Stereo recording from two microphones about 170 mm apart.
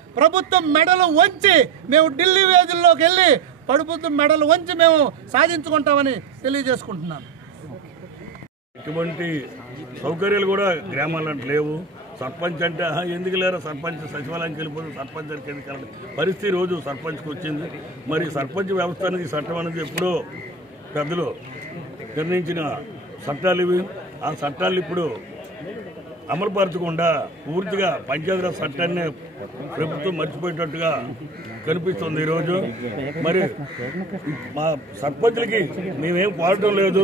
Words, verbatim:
ప్రభుత్వం మెడలు వంచి మేము ఢిల్లీ వేదుల్లోకి వెళ్ళి ప్రభుత్వం మెడలు వంచి మేము సాధించుకుంటామని తెలియజేసుకుంటున్నాను. ఎటువంటి సౌకర్యాలు కూడా గ్రామాల్లో లేవు. సర్పంచ్ అంటే ఎందుకు లేరు, సర్పంచ్ సచివాలయానికి వెళ్ళిపోతే సర్పంచ్ ఎన్నికల పరిస్థితి రోజు సర్పంచ్కి వచ్చింది. మరి సర్పంచ్ వ్యవస్థ అనేది చట్టం అనేది ఎప్పుడో పెద్దలు నిర్ణయించిన చట్టాలు ఇవి. ఆ చట్టాలు ఇప్పుడు అమలుపరచకుండా పూర్తిగా పంచాయతీరాజ్ చట్టాన్ని ప్రభుత్వం మర్చిపోయేటట్టుగా కనిపిస్తుంది ఈరోజు. మరి మా సర్పంచ్లకి మేమేం కోరడం లేదు.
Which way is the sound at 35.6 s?
55° right (ahead or behind).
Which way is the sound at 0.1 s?
45° right (ahead or behind).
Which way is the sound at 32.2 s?
20° right (ahead or behind).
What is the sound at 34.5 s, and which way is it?
A man's voice, 20° right (ahead or behind).